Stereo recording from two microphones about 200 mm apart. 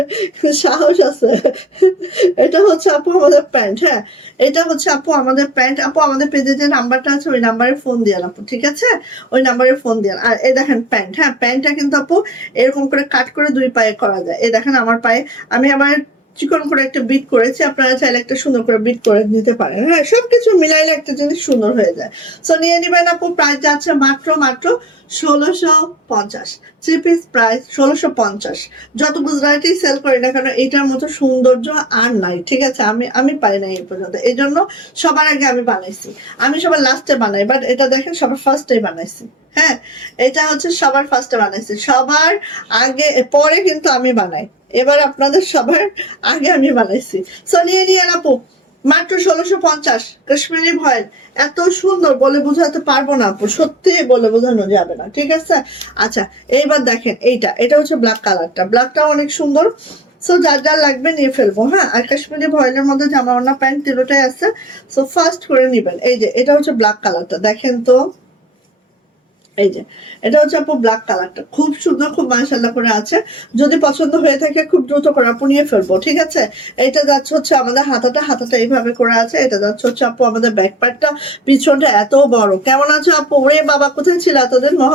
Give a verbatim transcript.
সাহস আছে। এটা হচ্ছে আপু আমাদের প্যান্ট, হ্যাঁ এটা হচ্ছে আপু আমাদের প্যান্ট। আপু আমাদের পেজে যে নাম্বারটা আছে ওই নাম্বারে ফোন দিয়ান আপু, ঠিক আছে ওই নাম্বারে ফোন দিয়ান। আর এই দেখেন প্যান্ট, হ্যাঁ প্যান্টটা কিন্তু আপু এরকম করে কাট করে দুই পায়ে করা যায়। এই দেখেন আমার পায়ে আমি আমার চিকন করে একটা বিট করেছি, আপনারা চাইলে একটা সুন্দর করে বিট করে নিতে পারেন। হ্যাঁ সবকিছু মিলাইলে একটা জিনিস সুন্দর হয়ে যায়। সো নিয়ে নিবেন আপু, প্রাইস যাচ্ছে মাত্র মাত্র ষোলোশো পঞ্চাশ। থ্রি পিস প্রাইস ষোলোশো পঞ্চাশ। যত গুজরাটি সেল করি না কেন এটার মতো সৌন্দর্য আর নাই, ঠিক আছে আমি আমি পাই না এই পর্যন্ত। এই জন্য সবার আগে আমি বানাইছি, আমি সবার লাস্টে বানাই, বাট এটা দেখেন সবার ফার্স্টে বানাইছি। হ্যাঁ এটা হচ্ছে সবার ফার্স্টে বানাইছি, সবার আগে পরে কিন্তু আমি বানাই। এবার আপনাদের সবার আগে আমি বানাইছি। সো নিয়ে নিয়ে আপু মাত্র ষোলোশো পঞ্চাশ। কাশ্মীরি ভয়েল এত সুন্দর বলে বোঝাতে পারবো না আপু, সত্যি বলে বোঝানো যাবে না, ঠিক আছে। আচ্ছা এইবার দেখেন এইটা, এটা হচ্ছে ব্ল্যাক কালারটা, ব্ল্যাকটা অনেক সুন্দর। সো যার যার লাগবে নিয়ে ফেলবো। হ্যাঁ আর কাশ্মীরি ভয়েলের মধ্যে জামা ওড়না প্যান্ট তিনটাই আছে। সো ফার্স্ট করে নিবেন। এই যে এটা হচ্ছে ব্ল্যাক কালারটা, দেখেন তো এই যে এটা হচ্ছে আপু ব্ল্যাক কালারটা, খুব সুন্দর, খুব মাশাআল্লাহ করে আছে। যদি পছন্দ হয়ে থাকে খুব দ্রুত করে আপু নিয়ে ফেলবো, ঠিক আছে। এটা যাচ্ছে হচ্ছে আমাদের হাতাটা, হাতাটা এইভাবে করে আছে। এটা যাচ্ছে হচ্ছে আপু আমাদের ব্যাক পার্টটা, পিছনটা এত বড়। কেমন আছে আপু? ওরে বাবা কোথায় ছিল এতদিন?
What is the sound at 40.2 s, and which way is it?
Speech, 20° left (ahead or behind).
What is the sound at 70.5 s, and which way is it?
Speech, 25° left (ahead or behind).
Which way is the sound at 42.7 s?
25° left (ahead or behind).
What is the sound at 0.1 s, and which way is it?
Speech, 30° left (ahead or behind).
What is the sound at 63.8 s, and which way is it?
Speech, 20° left (ahead or behind).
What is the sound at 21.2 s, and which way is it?
Speech, 25° left (ahead or behind).